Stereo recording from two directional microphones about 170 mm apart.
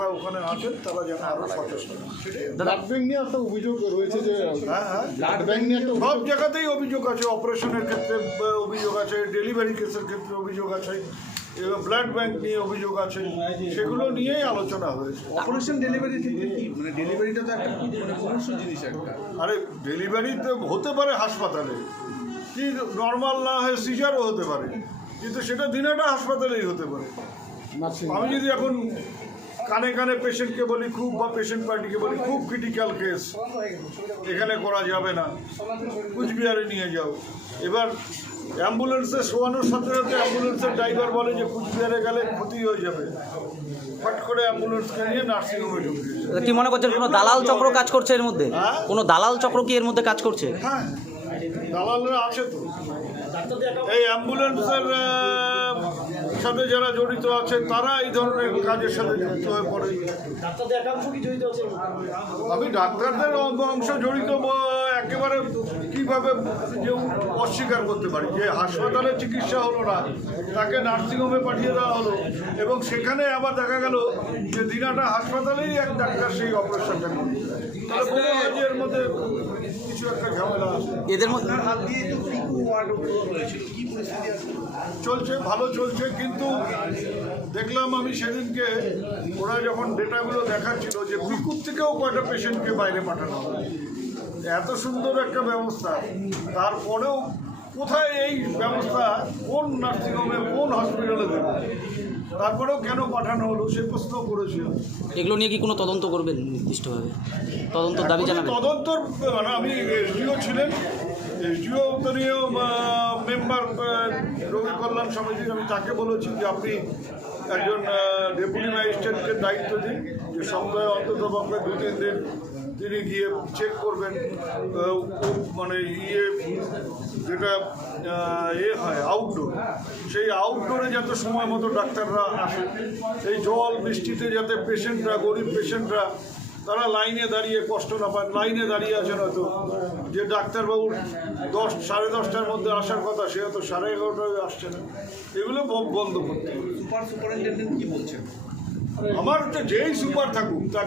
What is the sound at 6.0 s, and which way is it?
A man's voice, centre (ahead or behind).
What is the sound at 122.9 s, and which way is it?
A man's voice, 5° left (ahead or behind).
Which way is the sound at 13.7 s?
5° left (ahead or behind).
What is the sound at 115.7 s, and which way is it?
A man's voice, centre (ahead or behind).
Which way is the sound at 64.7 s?
5° left (ahead or behind).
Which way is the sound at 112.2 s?
Centre (ahead or behind).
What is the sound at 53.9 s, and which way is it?
A man's voice, 5° left (ahead or behind).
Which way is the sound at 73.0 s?
5° left (ahead or behind).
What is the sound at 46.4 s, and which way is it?
A man's voice, 5° left (ahead or behind).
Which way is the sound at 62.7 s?
5° left (ahead or behind).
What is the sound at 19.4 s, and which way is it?
A man's voice, 15° left (ahead or behind).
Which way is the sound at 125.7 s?
5° left (ahead or behind).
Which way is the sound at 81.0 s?
15° left (ahead or behind).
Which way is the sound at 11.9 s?
5° left (ahead or behind).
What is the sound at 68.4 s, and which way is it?
A man's voice, 5° left (ahead or behind).